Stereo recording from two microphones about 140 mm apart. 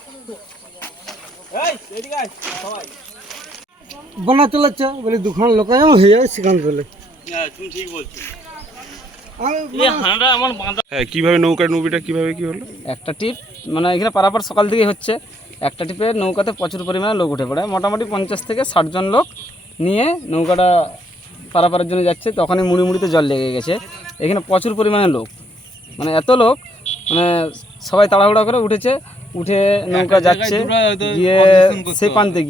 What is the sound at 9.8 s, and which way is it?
Speech, 35° left (ahead or behind).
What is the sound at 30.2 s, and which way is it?
A man's voice, 30° left (ahead or behind).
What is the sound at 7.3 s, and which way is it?
Speech, 65° left (ahead or behind).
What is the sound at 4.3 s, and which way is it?
Speech, 40° right (ahead or behind).